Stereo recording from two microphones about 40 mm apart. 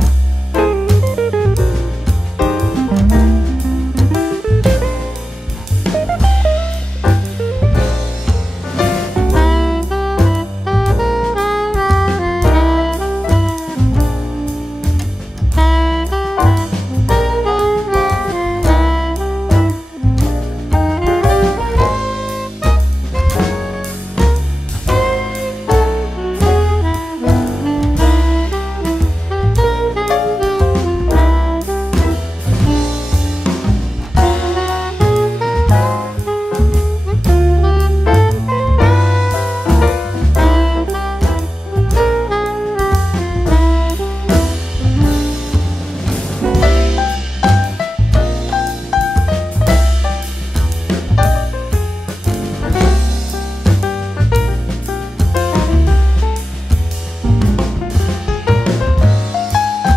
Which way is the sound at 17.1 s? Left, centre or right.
Centre.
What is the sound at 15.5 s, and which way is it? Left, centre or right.
Music, centre.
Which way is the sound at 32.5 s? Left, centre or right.
Centre.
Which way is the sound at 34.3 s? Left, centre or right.
Centre.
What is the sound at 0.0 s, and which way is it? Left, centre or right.
Music, centre.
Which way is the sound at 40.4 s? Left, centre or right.
Centre.